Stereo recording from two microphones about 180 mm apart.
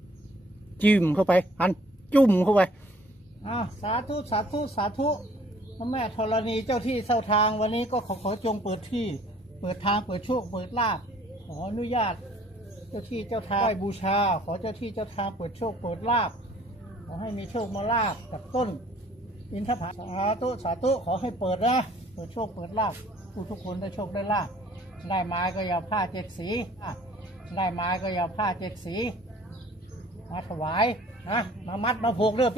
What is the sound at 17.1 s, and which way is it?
Speech, 30° left (ahead or behind).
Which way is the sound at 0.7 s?
10° left (ahead or behind).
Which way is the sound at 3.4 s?
30° left (ahead or behind).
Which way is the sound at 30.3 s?
25° left (ahead or behind).